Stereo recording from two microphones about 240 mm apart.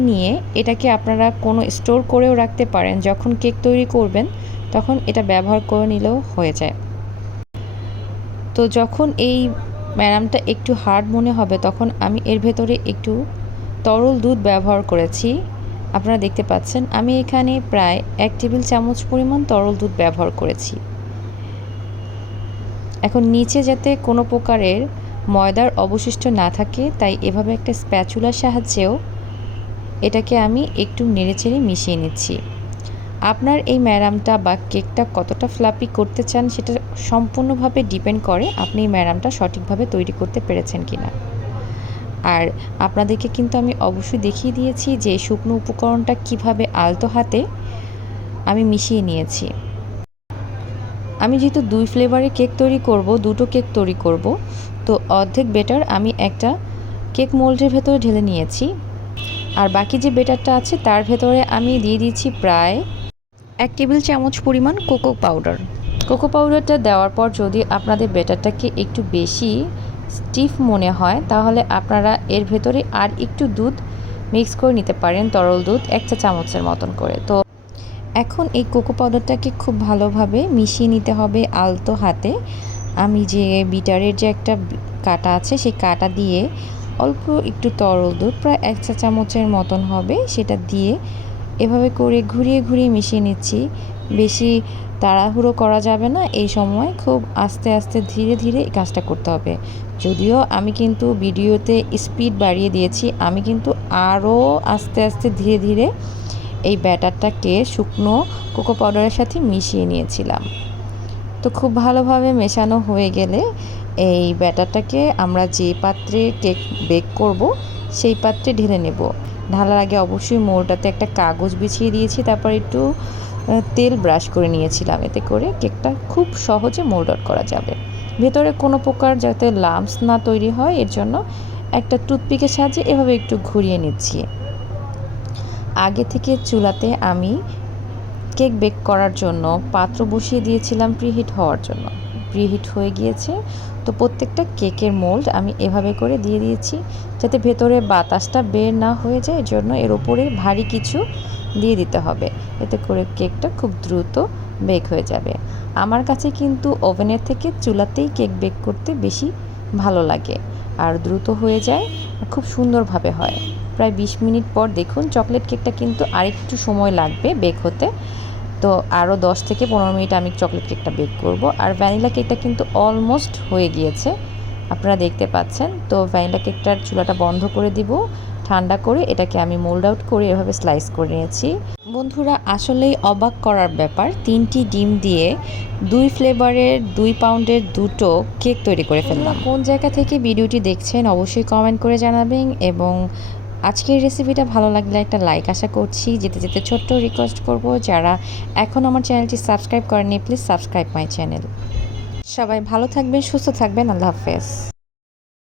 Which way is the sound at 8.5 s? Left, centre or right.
Left.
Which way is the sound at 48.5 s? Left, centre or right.
Left.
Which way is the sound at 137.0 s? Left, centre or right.
Left.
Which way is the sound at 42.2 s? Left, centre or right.
Left.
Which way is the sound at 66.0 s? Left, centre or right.
Left.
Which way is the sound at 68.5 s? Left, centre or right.
Left.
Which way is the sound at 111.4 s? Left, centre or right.
Left.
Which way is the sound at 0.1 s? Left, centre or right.
Left.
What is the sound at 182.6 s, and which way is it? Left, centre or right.
A woman's voice, left.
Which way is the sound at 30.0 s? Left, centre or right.
Left.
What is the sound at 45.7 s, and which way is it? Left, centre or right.
Speech, left.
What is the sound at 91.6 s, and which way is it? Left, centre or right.
Speech, left.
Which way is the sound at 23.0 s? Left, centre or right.
Left.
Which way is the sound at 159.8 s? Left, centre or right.
Left.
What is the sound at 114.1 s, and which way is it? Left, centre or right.
Speech, left.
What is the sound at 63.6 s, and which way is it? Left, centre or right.
Speech, left.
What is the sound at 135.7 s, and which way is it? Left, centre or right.
Speech, left.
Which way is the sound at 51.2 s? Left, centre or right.
Left.